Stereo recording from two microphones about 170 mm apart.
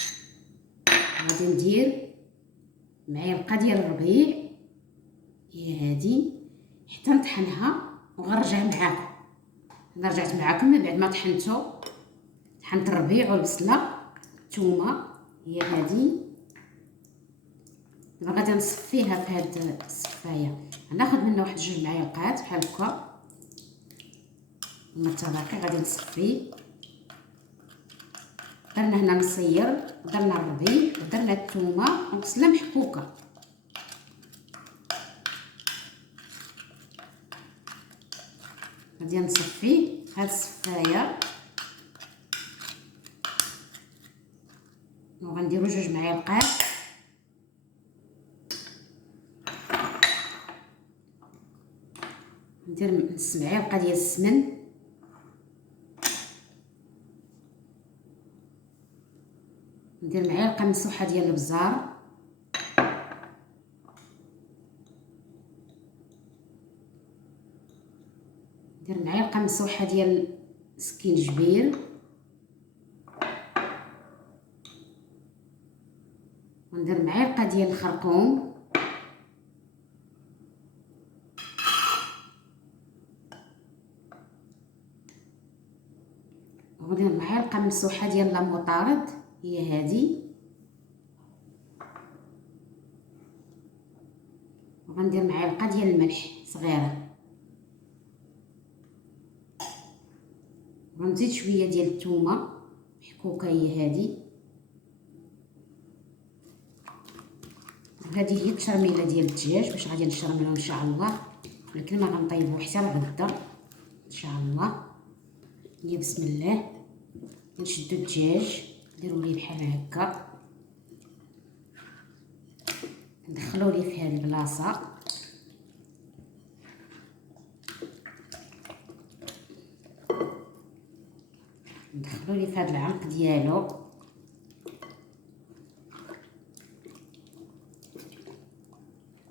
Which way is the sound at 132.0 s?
65° right (ahead or behind).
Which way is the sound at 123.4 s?
65° right (ahead or behind).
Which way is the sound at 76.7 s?
60° right (ahead or behind).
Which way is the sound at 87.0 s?
60° right (ahead or behind).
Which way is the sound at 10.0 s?
65° right (ahead or behind).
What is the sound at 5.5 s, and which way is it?
A woman's voice, 70° right (ahead or behind).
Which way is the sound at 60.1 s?
65° right (ahead or behind).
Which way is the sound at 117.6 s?
65° right (ahead or behind).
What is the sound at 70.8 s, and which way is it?
A woman's voice, 65° right (ahead or behind).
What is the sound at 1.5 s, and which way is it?
A woman's voice, 70° right (ahead or behind).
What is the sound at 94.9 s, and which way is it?
Speech, 60° right (ahead or behind).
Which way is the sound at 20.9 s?
65° right (ahead or behind).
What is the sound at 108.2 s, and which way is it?
Speech, 60° right (ahead or behind).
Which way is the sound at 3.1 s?
70° right (ahead or behind).